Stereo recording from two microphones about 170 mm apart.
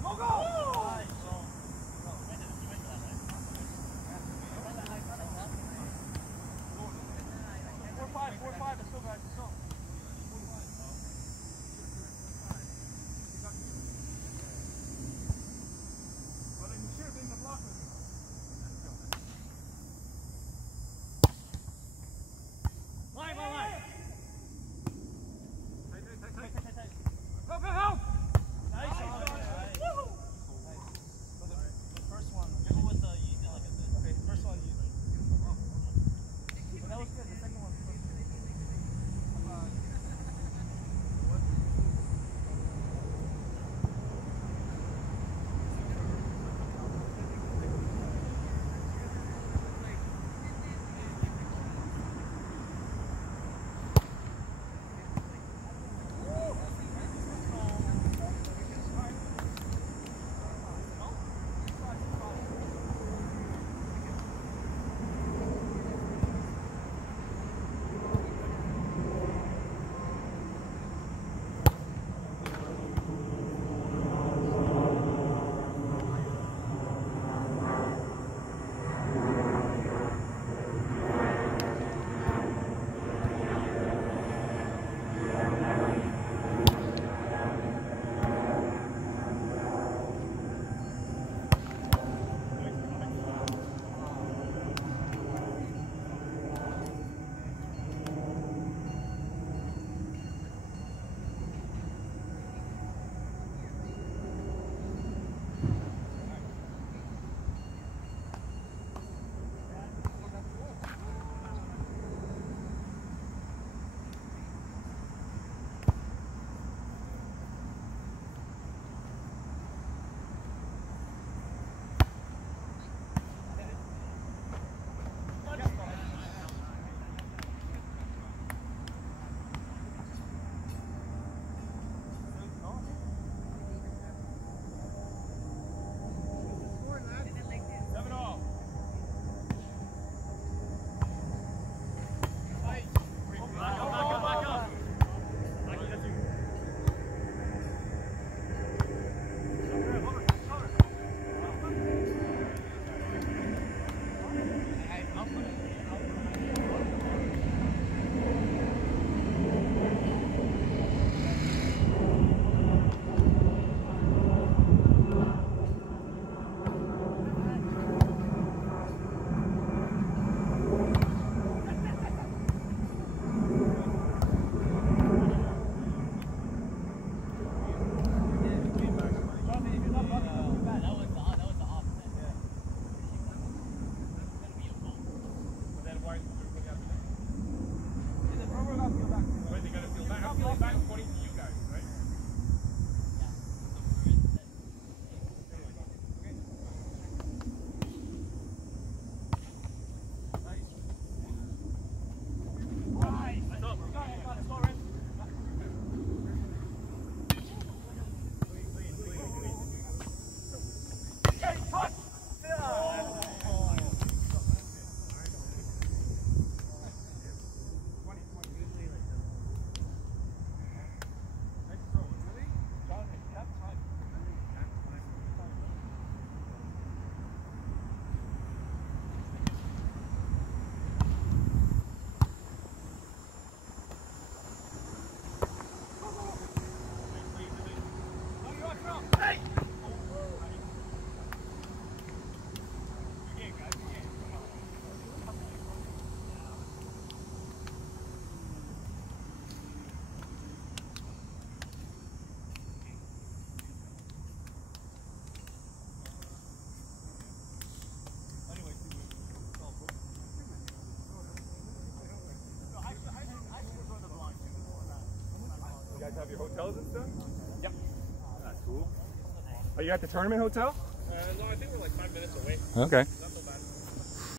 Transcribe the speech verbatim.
Have your hotels and stuff? Yep. That's cool. Are you at the tournament hotel? Uh, no, I think we're like five minutes away. Okay.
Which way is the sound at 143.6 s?
Centre (ahead or behind).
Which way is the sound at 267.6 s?
20° right (ahead or behind).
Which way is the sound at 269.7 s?
15° right (ahead or behind).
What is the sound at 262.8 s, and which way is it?
Vehicle, 15° left (ahead or behind).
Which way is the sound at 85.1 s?
5° right (ahead or behind).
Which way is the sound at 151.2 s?
60° left (ahead or behind).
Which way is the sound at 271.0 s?
60° right (ahead or behind).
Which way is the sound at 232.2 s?
20° left (ahead or behind).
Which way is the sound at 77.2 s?
25° left (ahead or behind).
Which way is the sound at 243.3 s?
5° right (ahead or behind).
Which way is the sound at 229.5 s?
10° right (ahead or behind).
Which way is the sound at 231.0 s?
5° right (ahead or behind).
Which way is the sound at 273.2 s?
65° right (ahead or behind).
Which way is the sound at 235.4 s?
10° left (ahead or behind).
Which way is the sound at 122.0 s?
5° left (ahead or behind).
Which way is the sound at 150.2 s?
5° left (ahead or behind).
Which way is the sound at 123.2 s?
15° right (ahead or behind).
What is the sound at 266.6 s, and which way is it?
Speech, 10° right (ahead or behind).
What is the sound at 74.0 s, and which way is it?
Vehicle, 35° left (ahead or behind).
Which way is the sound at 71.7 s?
30° left (ahead or behind).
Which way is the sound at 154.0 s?
60° left (ahead or behind).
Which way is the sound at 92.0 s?
25° right (ahead or behind).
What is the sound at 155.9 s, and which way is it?
Vehicle, 60° left (ahead or behind).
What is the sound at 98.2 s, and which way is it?
Vehicle, 40° right (ahead or behind).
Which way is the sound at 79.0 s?
20° left (ahead or behind).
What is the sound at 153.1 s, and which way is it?
Music, 60° left (ahead or behind).